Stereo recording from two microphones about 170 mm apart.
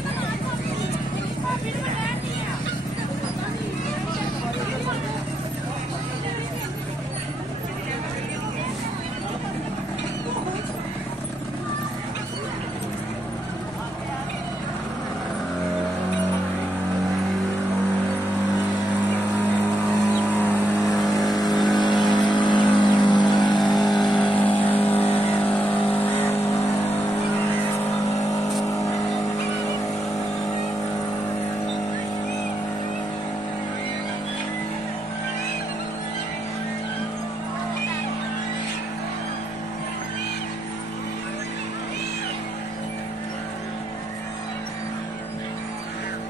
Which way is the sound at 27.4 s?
15° left (ahead or behind).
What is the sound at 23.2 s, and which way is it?
Vehicle, 25° left (ahead or behind).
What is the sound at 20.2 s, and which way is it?
Vehicle, 10° left (ahead or behind).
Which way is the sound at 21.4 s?
25° left (ahead or behind).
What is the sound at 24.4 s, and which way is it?
Vehicle, 10° left (ahead or behind).